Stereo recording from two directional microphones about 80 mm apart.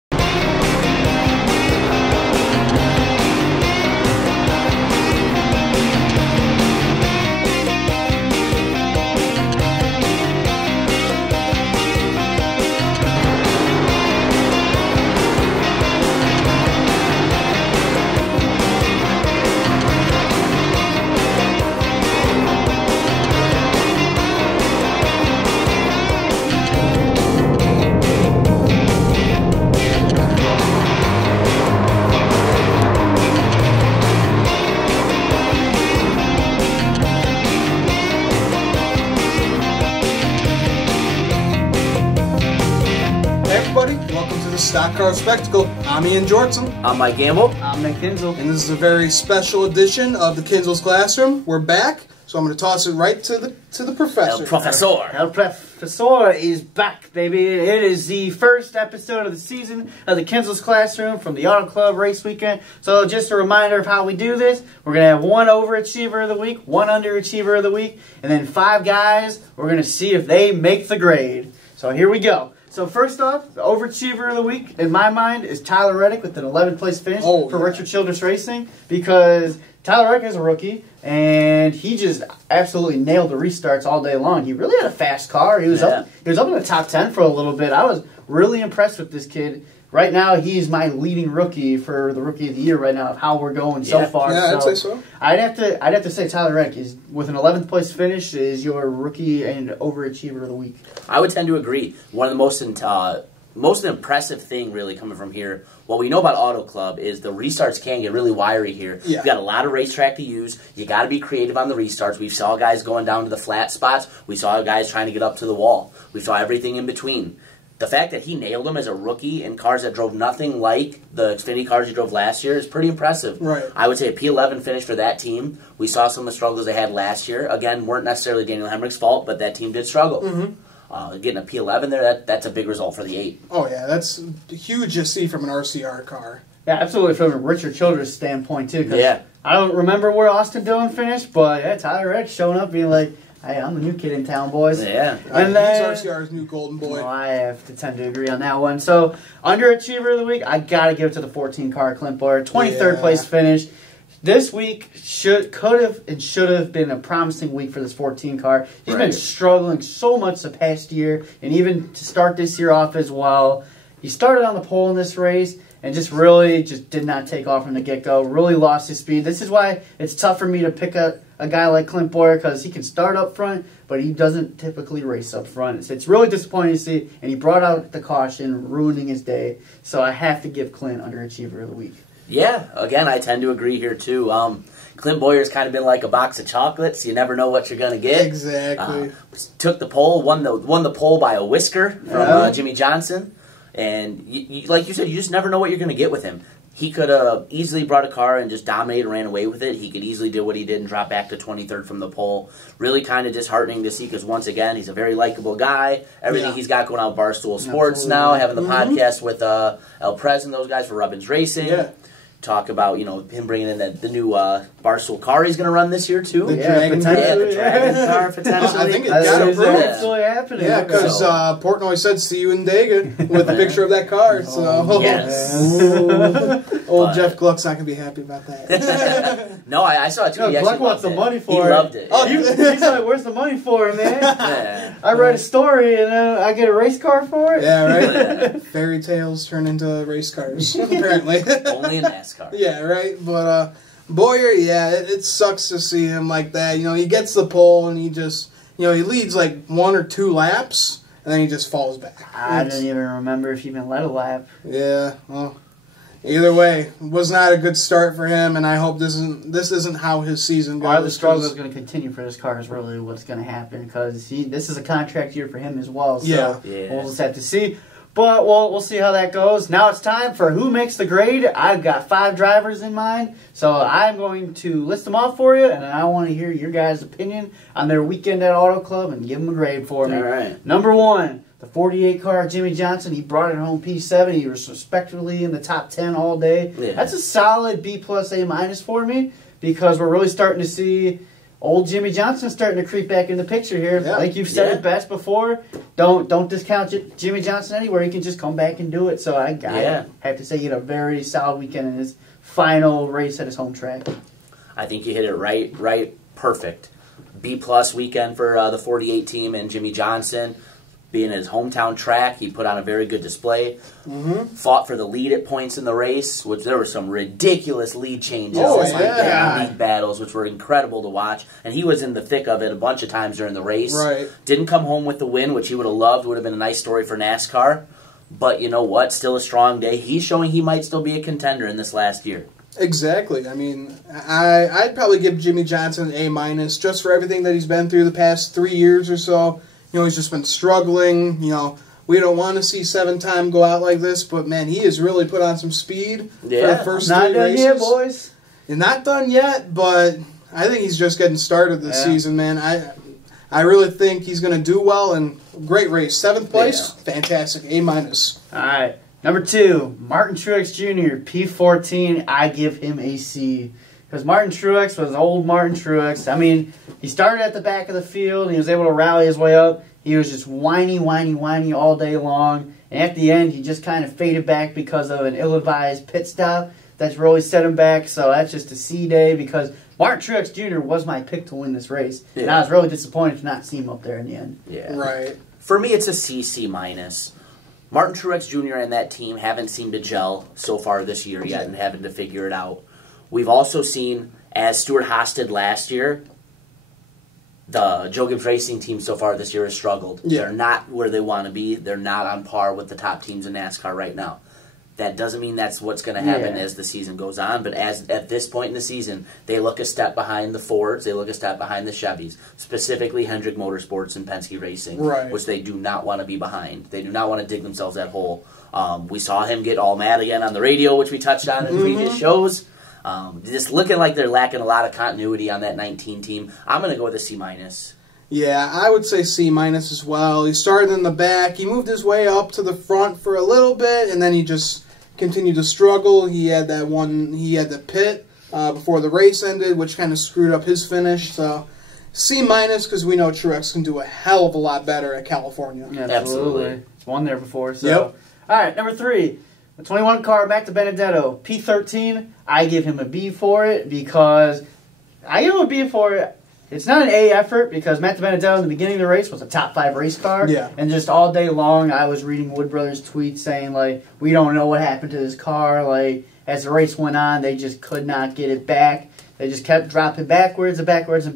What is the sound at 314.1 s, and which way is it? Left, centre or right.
Speech, right.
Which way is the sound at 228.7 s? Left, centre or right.
Right.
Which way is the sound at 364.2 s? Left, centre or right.
Right.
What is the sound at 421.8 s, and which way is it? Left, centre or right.
Speech, right.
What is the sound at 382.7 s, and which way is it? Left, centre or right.
Speech, centre.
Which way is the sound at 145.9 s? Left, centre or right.
Right.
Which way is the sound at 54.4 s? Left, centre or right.
Right.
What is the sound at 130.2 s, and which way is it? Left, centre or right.
Speech, right.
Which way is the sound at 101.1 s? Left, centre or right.
Right.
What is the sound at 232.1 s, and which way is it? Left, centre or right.
Speech, right.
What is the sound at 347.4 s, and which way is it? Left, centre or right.
Speech, right.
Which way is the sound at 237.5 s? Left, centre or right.
Right.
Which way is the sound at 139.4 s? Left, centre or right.
Centre.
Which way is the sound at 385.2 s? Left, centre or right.
Right.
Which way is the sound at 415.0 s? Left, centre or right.
Right.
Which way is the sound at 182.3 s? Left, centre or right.
Right.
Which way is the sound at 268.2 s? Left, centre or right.
Centre.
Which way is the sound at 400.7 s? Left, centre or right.
Right.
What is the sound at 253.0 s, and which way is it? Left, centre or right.
Speech, centre.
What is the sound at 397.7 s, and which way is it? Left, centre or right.
Speech, right.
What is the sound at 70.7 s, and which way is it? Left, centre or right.
Speech, right.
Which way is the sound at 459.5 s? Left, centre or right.
Right.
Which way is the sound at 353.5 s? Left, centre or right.
Right.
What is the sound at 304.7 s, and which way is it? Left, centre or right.
Speech, right.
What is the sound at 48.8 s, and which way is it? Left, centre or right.
Speech, right.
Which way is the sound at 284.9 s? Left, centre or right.
Right.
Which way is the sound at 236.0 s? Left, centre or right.
Centre.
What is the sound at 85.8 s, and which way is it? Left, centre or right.
Speech, right.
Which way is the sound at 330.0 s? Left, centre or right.
Right.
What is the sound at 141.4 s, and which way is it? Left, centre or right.
Speech, centre.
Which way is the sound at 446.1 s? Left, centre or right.
Right.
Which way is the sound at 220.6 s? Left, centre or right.
Right.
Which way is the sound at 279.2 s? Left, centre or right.
Right.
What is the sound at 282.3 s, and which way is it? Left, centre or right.
Speech, right.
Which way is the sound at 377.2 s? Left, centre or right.
Centre.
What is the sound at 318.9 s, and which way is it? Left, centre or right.
Speech, right.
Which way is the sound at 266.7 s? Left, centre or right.
Right.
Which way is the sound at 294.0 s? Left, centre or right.
Right.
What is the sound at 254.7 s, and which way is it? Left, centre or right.
Speech, right.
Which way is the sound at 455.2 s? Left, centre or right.
Centre.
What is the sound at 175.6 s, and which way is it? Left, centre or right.
Speech, centre.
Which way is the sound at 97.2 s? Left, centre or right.
Centre.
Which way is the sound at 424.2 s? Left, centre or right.
Right.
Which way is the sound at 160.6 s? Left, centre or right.
Right.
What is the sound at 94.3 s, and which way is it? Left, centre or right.
Speech, right.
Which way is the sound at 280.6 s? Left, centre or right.
Centre.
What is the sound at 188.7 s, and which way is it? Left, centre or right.
Speech, right.